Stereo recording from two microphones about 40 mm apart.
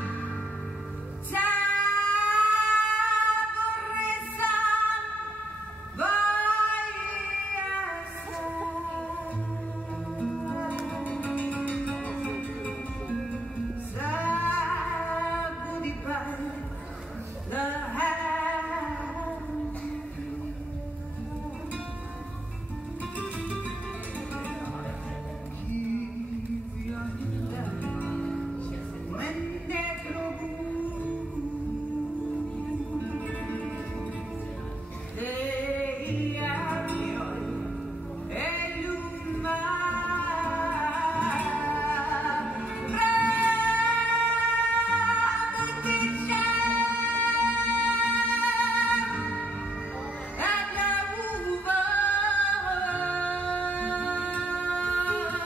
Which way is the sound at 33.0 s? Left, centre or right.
Right.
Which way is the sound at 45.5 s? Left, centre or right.
Right.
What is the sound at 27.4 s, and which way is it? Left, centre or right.
Music, left.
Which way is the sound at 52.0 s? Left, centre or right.
Left.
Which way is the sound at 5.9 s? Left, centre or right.
Left.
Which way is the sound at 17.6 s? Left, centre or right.
Left.